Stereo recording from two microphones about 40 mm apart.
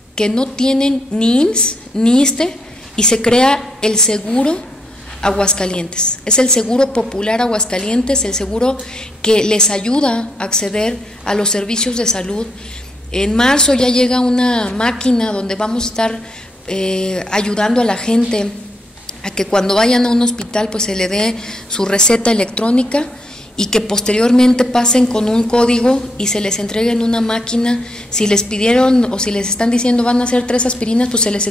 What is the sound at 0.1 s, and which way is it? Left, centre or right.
A woman's voice, left.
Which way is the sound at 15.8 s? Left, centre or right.
Centre.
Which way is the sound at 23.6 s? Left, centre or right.
Centre.